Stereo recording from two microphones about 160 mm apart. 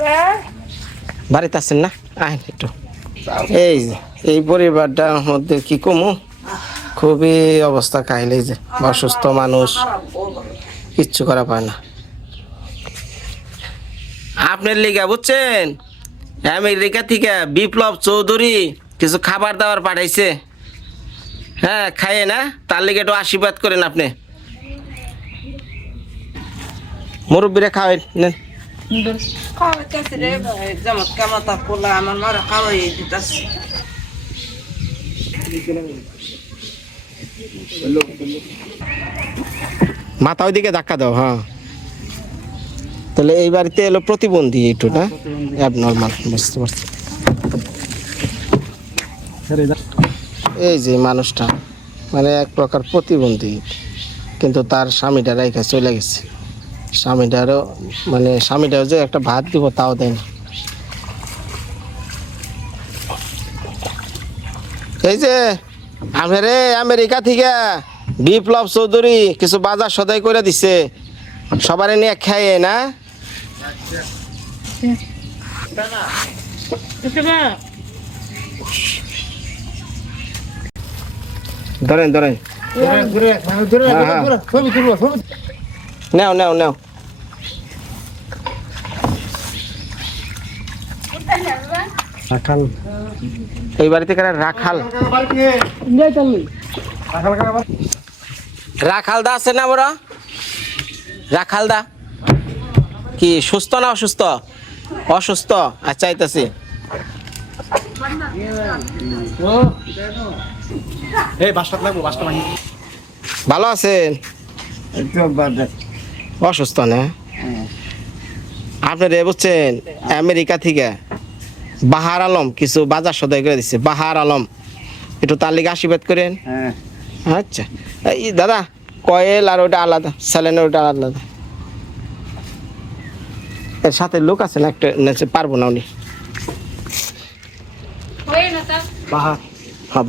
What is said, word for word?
বাড়িতে আছেন না? আয় একটু। এই যে এই পরিবারটার মধ্যে কি কমু, খুবই অবস্থা কাহিল। এই যে অসুস্থ মানুষ, কিচ্ছু করা পায় না। আপনার লিগা বুঝছেন, আমেরিকা থেকে বিপ্লব চৌধুরী কিছু খাবার দাবার পাঠাইছে। হ্যাঁ খাইয়ে না, তার লিগে একটু আশীর্বাদ করেন আপনি। মুরব্বীরা খাওয়েন নেন। মাথা ওইদিকে ধাক্কা দাও। হ্যাঁ তাহলে এই বাড়িতে এলো প্রতিবন্ধী একটু না, অ্যাবনর্মাল, বুঝতে পারছি। এই যে মানুষটা মানে এক প্রকার প্রতিবন্ধী, কিন্তু তার স্বামীটা রাইখা চলে গেছে। স্বামীটারও মানে স্বামীটাও যে একটা ভাত দিব তাও দেয় না। এই যে আমার আমেরিকা থেকে বিপ্লব চৌধুরী কিছু বাজার সদাই করে দিছে, সবারে নিয়ে খাইয়ে না। ধরেন ধরেন, নাও নাও নাও। রাখাল এই বাড়িতে কারা? রাখাল রাখাল দা আছে না? বড় রাখাল দা কি সুস্থ না অসুস্থ? অসুস্থ। আচ্ছা আইতাছি। ভালো আছেন? অসুস্থ না আপনার? বুঝছেন আমেরিকা থেকে বাহার আলম কিছু বাজার সদাই করে দিচ্ছে। বাহার আলম একটু তার লিগে আশীর্বাদ করেন। আচ্ছা এই দাদা কয়েল আর ওটা আলাদা, স্যালেনের ওটা আলাদা। এর সাথে লোক আছে না, একটা পারবো না উনি। বাহার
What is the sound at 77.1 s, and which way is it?
Speech, 75° left (ahead or behind).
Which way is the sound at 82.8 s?
35° left (ahead or behind).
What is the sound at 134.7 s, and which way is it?
Speech, 10° left (ahead or behind).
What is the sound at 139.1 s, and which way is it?
Speech, centre (ahead or behind).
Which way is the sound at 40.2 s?
5° right (ahead or behind).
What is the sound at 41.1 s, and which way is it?
A man's voice, 25° right (ahead or behind).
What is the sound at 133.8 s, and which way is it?
Speech, 25° left (ahead or behind).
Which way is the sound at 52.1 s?
20° right (ahead or behind).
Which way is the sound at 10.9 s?
Centre (ahead or behind).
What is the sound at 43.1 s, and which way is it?
A man's voice, 20° right (ahead or behind).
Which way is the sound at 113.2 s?
Centre (ahead or behind).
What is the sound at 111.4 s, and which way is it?
Speech, 40° left (ahead or behind).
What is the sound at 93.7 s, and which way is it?
Speech, centre (ahead or behind).